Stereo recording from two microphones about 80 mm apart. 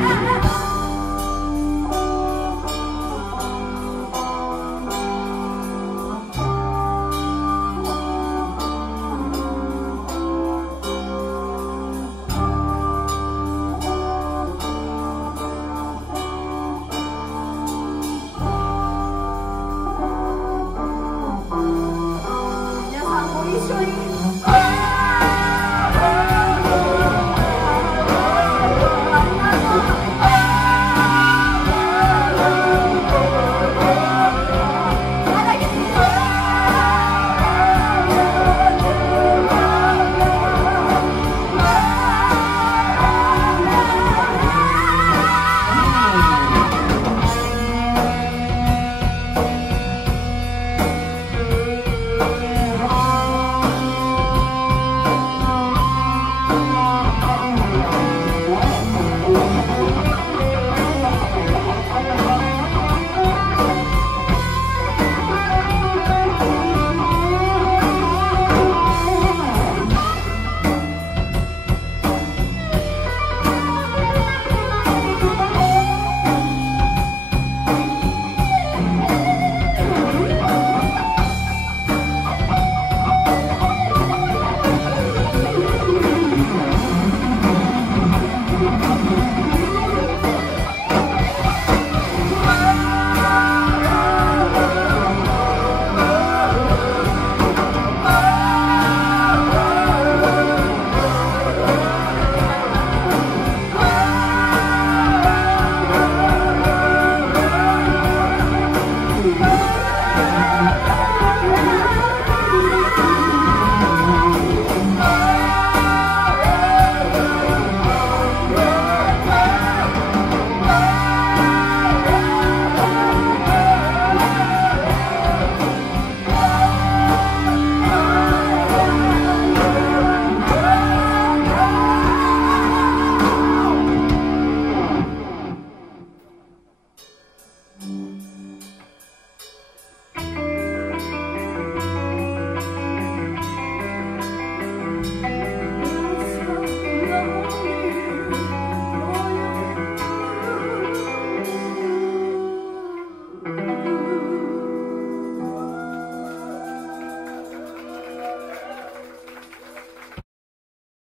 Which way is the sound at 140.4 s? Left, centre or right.
Centre.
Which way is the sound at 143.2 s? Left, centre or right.
Right.